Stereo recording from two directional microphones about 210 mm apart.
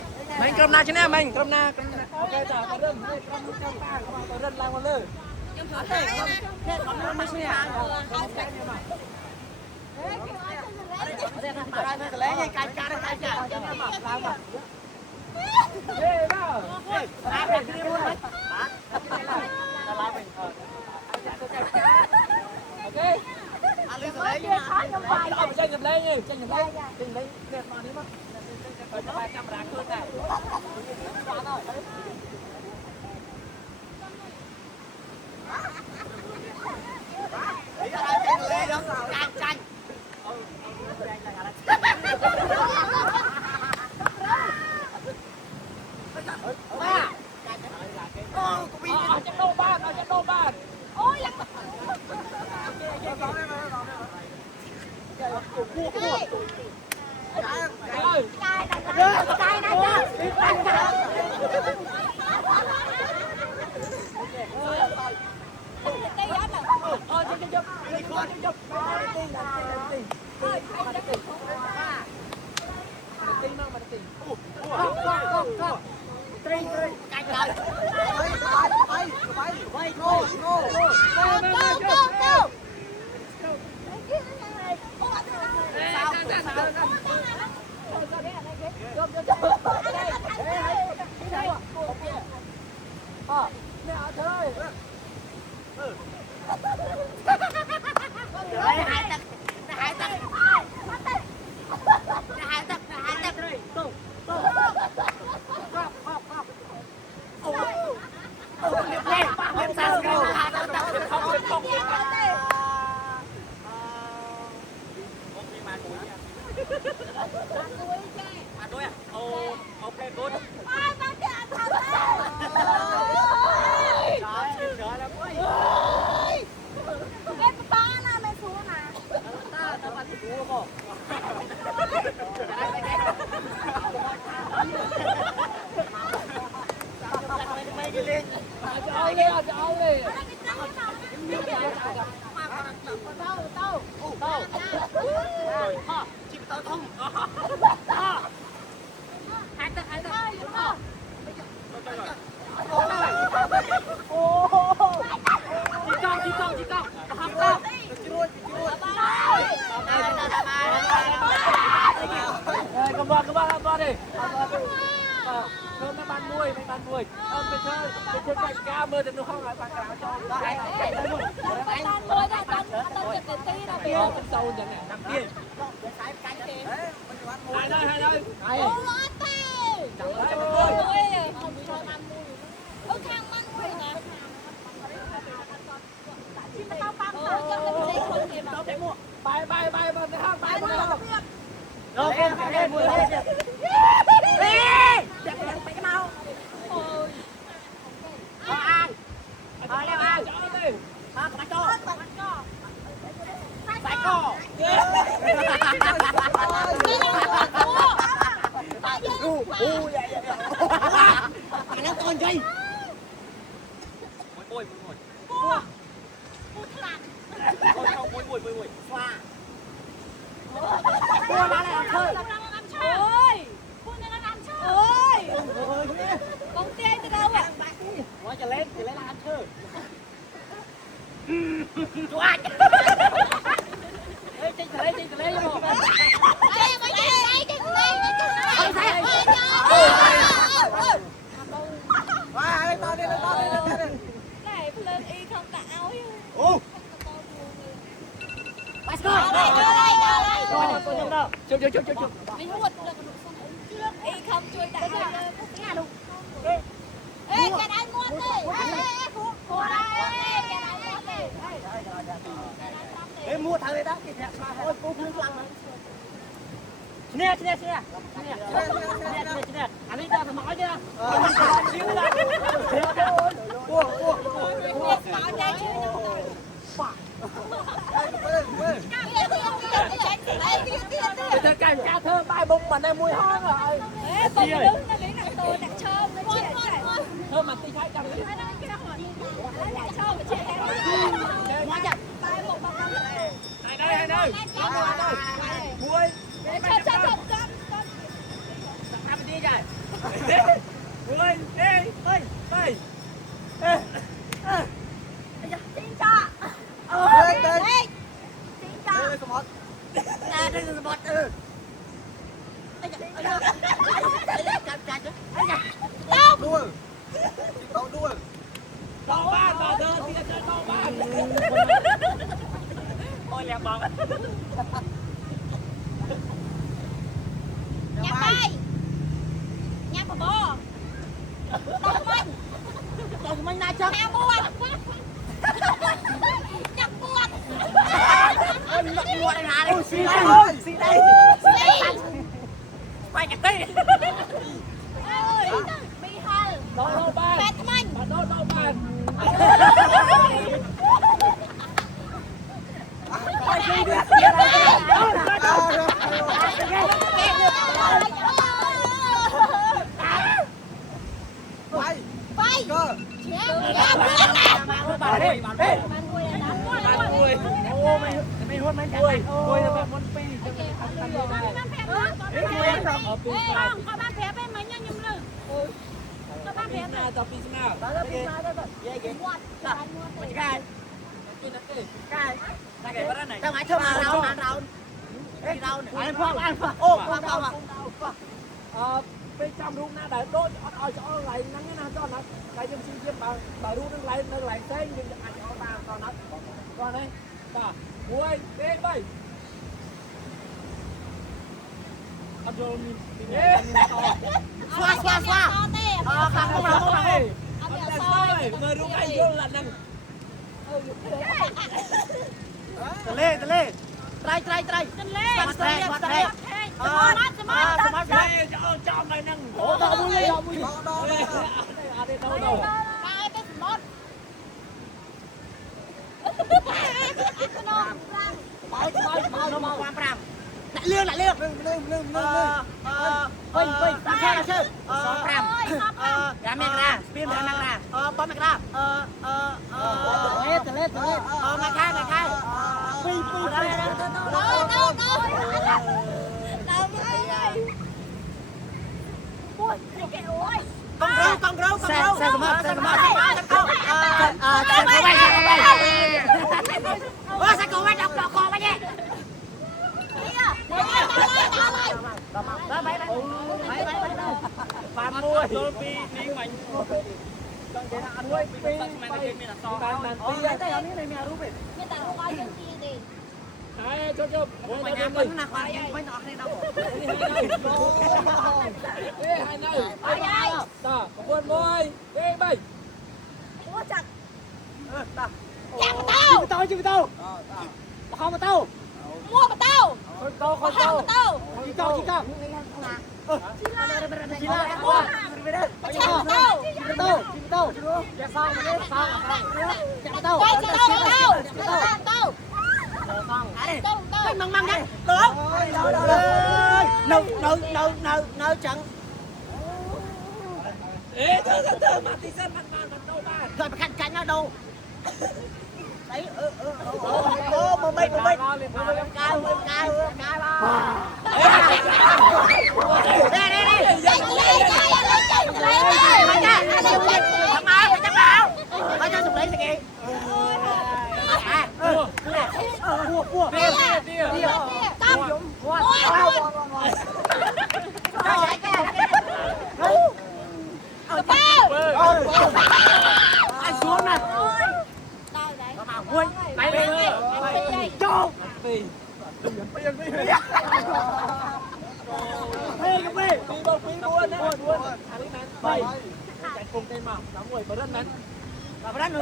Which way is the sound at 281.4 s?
45° right (ahead or behind).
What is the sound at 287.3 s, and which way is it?
Speech, 20° right (ahead or behind).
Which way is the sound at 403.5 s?
30° right (ahead or behind).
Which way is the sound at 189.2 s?
25° right (ahead or behind).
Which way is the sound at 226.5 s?
30° left (ahead or behind).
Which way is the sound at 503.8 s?
25° left (ahead or behind).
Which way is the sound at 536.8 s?
30° right (ahead or behind).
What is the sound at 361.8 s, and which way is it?
Vehicle, 15° left (ahead or behind).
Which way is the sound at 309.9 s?
30° right (ahead or behind).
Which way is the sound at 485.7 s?
30° left (ahead or behind).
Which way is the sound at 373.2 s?
25° left (ahead or behind).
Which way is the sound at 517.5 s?
Centre (ahead or behind).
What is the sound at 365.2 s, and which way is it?
Chatter, 5° right (ahead or behind).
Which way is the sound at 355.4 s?
15° left (ahead or behind).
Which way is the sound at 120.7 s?
Centre (ahead or behind).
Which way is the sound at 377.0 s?
30° right (ahead or behind).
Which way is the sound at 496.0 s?
20° left (ahead or behind).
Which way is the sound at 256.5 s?
10° right (ahead or behind).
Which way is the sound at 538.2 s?
Centre (ahead or behind).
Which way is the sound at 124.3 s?
Centre (ahead or behind).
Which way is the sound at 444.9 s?
25° left (ahead or behind).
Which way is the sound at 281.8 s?
25° right (ahead or behind).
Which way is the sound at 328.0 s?
30° left (ahead or behind).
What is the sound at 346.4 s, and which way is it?
Vehicle, 25° right (ahead or behind).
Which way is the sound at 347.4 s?
30° left (ahead or behind).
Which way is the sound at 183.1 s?
25° left (ahead or behind).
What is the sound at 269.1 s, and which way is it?
Speech, centre (ahead or behind).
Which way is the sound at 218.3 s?
Centre (ahead or behind).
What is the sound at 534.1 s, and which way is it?
Speech, centre (ahead or behind).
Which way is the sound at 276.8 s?
Centre (ahead or behind).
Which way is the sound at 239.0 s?
20° left (ahead or behind).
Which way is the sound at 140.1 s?
5° right (ahead or behind).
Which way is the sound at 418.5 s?
35° right (ahead or behind).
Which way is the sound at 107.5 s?
Centre (ahead or behind).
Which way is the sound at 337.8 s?
Centre (ahead or behind).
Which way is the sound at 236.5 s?
20° left (ahead or behind).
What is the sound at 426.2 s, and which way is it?
Speech, 25° left (ahead or behind).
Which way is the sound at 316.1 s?
30° left (ahead or behind).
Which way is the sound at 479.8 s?
25° left (ahead or behind).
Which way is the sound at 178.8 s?
20° left (ahead or behind).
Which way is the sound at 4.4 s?
15° right (ahead or behind).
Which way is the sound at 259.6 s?
5° left (ahead or behind).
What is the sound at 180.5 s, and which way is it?
Speech, 30° left (ahead or behind).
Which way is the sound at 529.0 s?
Centre (ahead or behind).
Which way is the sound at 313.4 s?
30° right (ahead or behind).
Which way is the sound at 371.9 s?
10° right (ahead or behind).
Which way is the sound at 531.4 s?
Centre (ahead or behind).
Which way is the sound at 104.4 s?
20° right (ahead or behind).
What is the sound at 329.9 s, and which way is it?
Vehicle, 30° left (ahead or behind).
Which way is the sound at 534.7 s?
20° left (ahead or behind).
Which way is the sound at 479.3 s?
25° right (ahead or behind).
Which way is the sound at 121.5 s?
15° right (ahead or behind).